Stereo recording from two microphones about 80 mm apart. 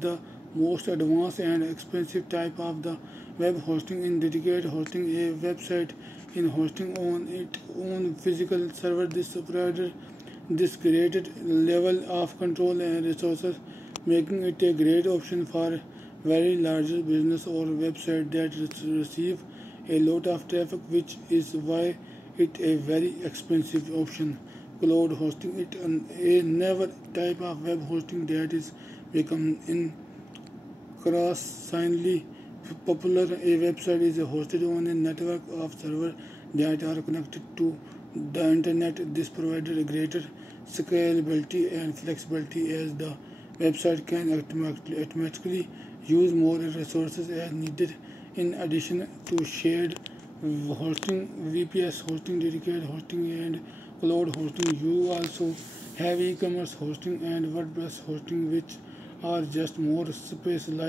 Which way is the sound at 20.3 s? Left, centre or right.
Right.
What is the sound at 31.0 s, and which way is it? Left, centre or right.
Speech, right.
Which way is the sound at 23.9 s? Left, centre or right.
Right.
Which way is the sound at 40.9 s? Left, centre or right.
Right.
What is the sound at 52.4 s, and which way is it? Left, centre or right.
Speech, right.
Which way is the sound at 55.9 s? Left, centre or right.
Right.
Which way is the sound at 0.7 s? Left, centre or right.
Right.